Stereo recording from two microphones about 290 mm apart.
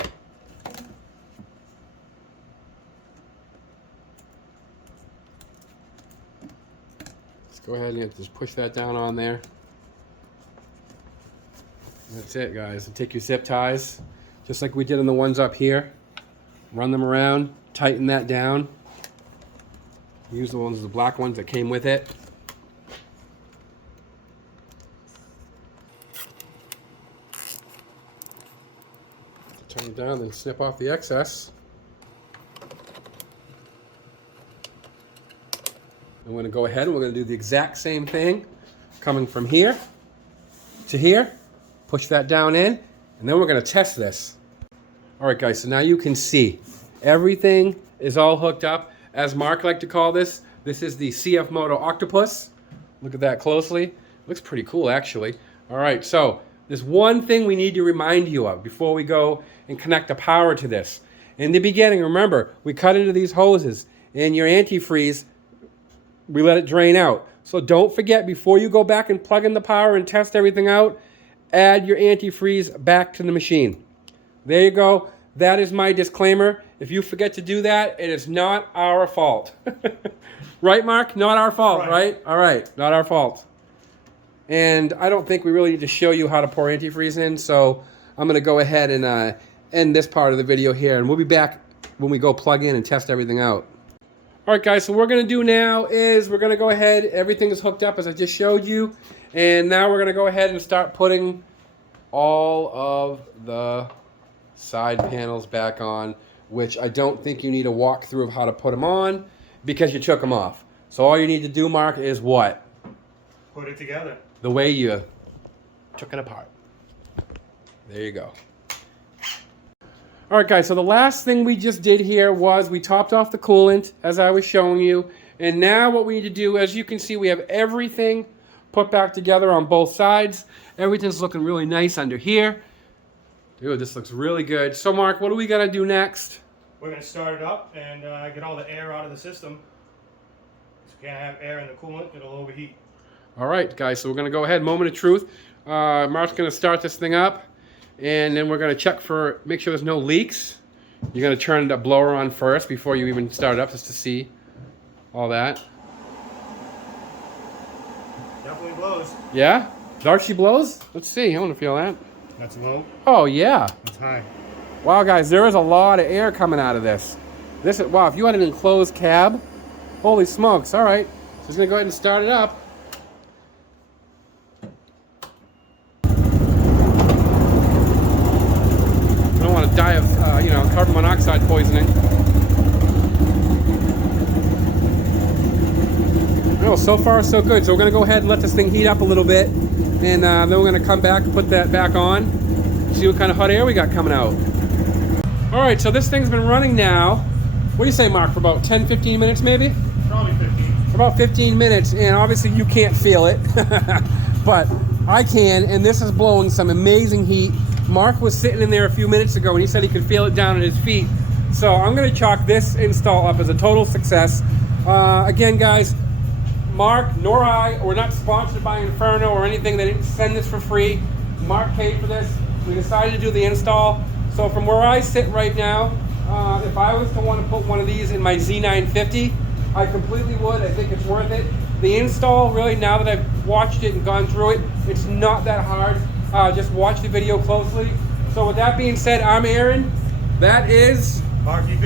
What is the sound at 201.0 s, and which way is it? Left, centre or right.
Speech, centre.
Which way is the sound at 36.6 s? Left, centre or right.
Centre.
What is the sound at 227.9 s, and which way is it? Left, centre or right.
Speech, centre.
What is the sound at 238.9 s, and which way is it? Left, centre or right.
Speech, centre.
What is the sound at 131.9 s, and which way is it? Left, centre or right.
Speech, centre.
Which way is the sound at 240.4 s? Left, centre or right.
Right.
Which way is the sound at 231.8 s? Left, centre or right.
Centre.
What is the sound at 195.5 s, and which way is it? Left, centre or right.
Speech, centre.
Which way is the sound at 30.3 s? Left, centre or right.
Centre.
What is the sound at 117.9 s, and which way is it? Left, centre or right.
Speech, centre.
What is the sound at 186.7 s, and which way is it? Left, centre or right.
Speech, centre.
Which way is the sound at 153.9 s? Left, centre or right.
Centre.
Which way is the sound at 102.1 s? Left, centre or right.
Centre.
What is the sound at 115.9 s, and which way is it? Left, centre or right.
Speech, centre.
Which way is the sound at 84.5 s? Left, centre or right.
Centre.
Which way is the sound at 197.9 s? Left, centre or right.
Centre.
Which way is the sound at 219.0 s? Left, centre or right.
Centre.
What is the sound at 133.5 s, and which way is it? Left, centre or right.
Speech, centre.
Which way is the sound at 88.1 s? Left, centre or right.
Centre.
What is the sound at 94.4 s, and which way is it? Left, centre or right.
Speech, centre.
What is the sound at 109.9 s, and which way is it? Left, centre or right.
Speech, centre.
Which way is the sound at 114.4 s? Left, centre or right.
Centre.